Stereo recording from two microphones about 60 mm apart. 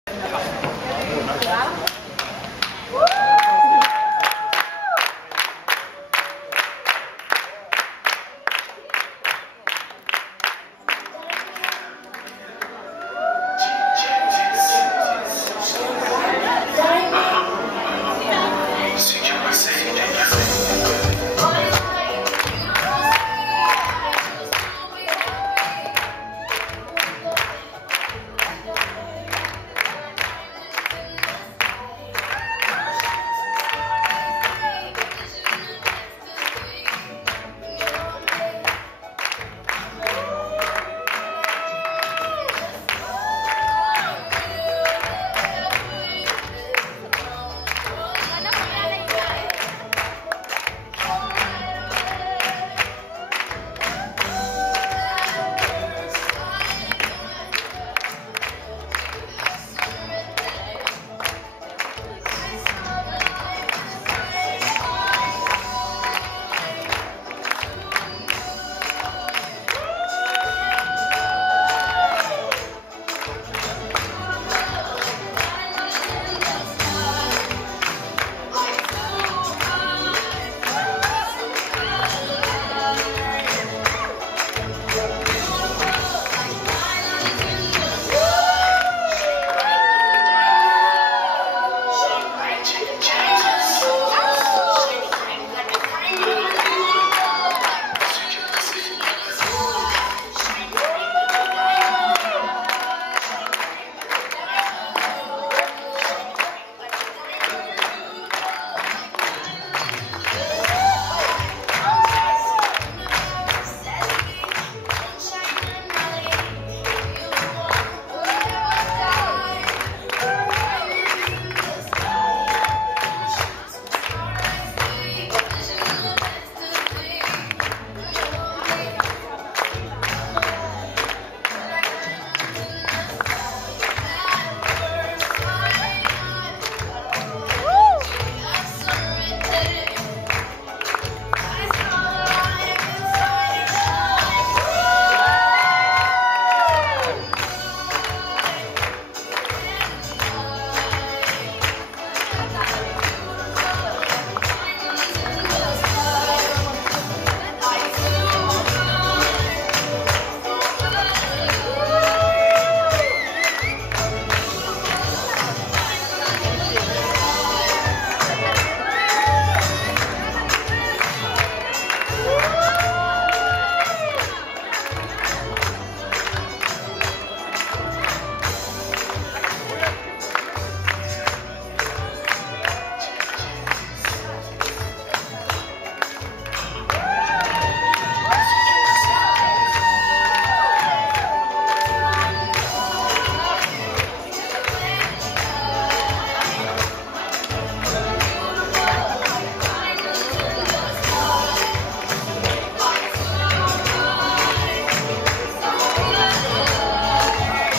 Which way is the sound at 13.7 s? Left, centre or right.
Left.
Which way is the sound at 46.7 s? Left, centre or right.
Right.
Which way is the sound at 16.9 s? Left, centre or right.
Right.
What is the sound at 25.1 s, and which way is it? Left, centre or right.
Music, right.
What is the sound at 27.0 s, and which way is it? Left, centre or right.
Music, right.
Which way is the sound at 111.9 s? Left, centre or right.
Left.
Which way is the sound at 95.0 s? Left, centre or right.
Centre.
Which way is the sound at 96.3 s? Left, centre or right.
Right.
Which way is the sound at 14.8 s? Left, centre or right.
Left.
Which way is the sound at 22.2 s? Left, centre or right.
Left.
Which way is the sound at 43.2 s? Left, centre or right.
Left.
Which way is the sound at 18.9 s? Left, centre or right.
Right.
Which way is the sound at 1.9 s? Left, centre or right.
Centre.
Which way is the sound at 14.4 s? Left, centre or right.
Left.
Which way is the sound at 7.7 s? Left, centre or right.
Right.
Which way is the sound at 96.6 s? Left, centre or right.
Centre.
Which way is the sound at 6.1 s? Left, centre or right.
Left.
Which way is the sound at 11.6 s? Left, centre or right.
Left.